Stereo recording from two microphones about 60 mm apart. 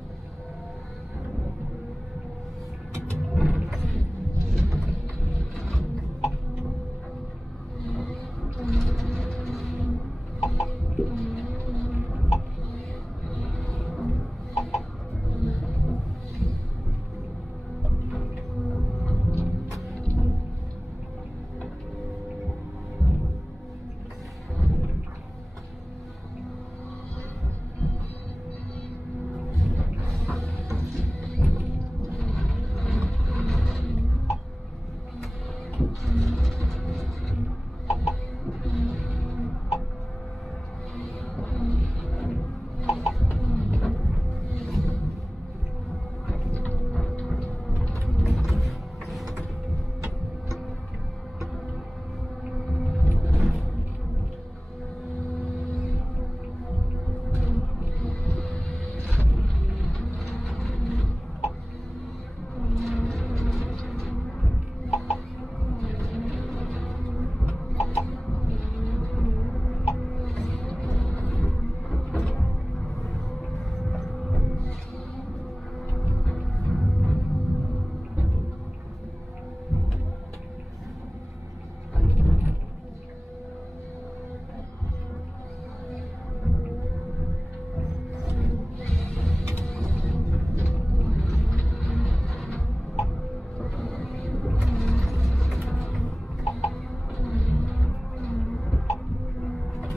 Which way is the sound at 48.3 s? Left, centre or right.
Centre.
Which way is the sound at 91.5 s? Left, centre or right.
Centre.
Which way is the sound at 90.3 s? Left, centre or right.
Left.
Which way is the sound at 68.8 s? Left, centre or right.
Centre.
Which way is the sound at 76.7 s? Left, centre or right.
Centre.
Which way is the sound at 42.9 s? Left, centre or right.
Centre.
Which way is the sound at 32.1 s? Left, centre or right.
Centre.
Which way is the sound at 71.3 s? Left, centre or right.
Centre.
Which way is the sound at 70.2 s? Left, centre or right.
Centre.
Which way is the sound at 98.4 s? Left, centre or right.
Centre.